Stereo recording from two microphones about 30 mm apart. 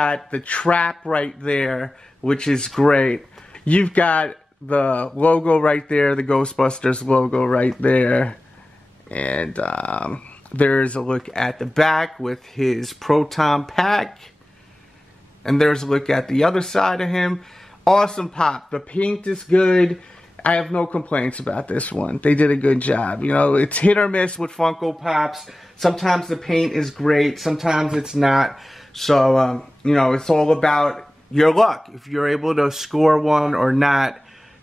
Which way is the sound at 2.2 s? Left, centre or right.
Left.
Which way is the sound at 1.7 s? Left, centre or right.
Centre.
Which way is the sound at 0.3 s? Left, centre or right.
Left.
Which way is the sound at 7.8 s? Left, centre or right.
Left.